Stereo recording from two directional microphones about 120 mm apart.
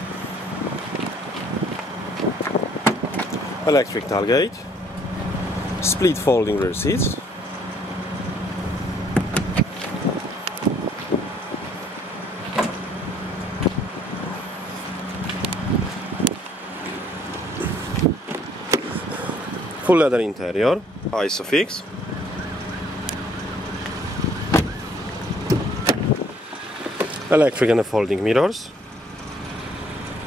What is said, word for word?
Electric tailgate, split folding rear seats, full leather interior, Isofix, electric and folding mirrors,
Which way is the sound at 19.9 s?
10° right (ahead or behind).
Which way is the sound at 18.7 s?
25° right (ahead or behind).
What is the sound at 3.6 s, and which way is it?
Speech, 30° left (ahead or behind).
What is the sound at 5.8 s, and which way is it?
Speech, 25° left (ahead or behind).